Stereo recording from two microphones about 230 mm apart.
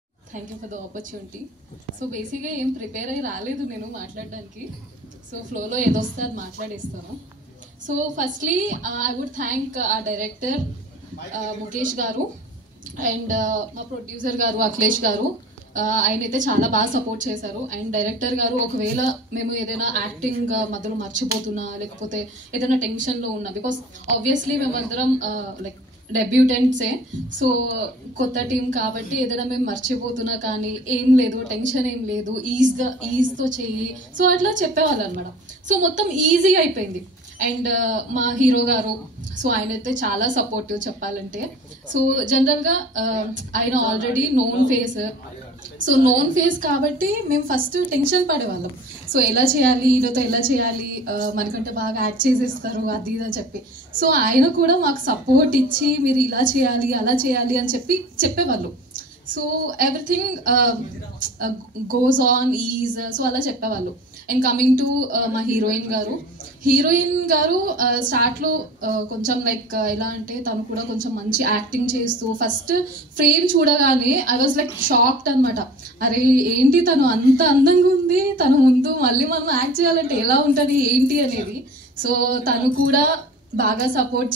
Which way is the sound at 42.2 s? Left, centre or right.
Right.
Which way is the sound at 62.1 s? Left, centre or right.
Right.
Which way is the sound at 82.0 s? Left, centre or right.
Right.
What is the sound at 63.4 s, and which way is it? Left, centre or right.
A woman's voice, right.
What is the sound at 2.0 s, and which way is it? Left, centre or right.
A woman's voice, right.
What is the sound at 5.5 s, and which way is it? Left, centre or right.
A woman's voice, right.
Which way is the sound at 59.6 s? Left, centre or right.
Right.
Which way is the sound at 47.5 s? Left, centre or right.
Right.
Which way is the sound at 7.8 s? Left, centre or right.
Right.